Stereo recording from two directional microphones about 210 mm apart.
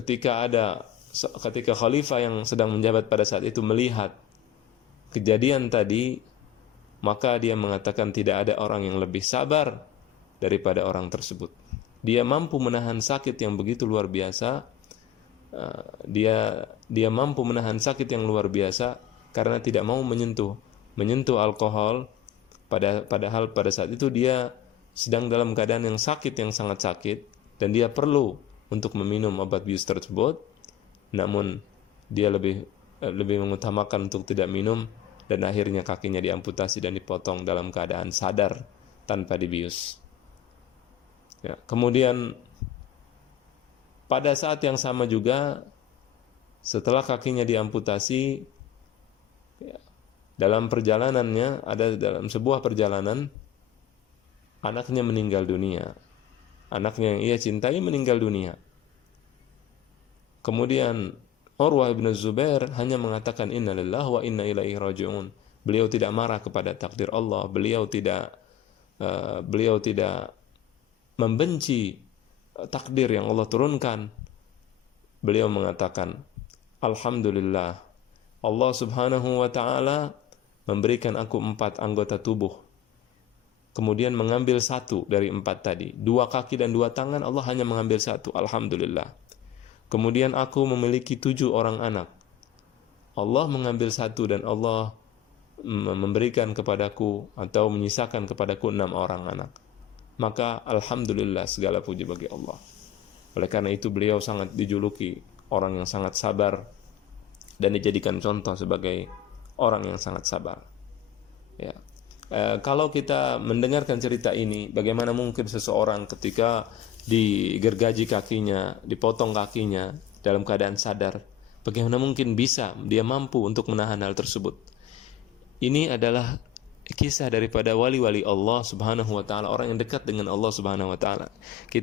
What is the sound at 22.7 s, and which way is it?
A man's voice, 30° left (ahead or behind).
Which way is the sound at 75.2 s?
25° left (ahead or behind).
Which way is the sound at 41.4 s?
25° left (ahead or behind).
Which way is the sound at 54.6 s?
25° left (ahead or behind).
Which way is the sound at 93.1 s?
30° left (ahead or behind).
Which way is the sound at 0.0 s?
30° left (ahead or behind).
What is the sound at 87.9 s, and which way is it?
Speech, 30° left (ahead or behind).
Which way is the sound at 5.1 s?
25° left (ahead or behind).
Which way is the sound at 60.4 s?
25° left (ahead or behind).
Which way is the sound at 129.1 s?
25° left (ahead or behind).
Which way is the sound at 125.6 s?
30° left (ahead or behind).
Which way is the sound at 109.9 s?
25° left (ahead or behind).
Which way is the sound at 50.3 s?
25° left (ahead or behind).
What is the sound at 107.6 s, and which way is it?
Speech, 30° left (ahead or behind).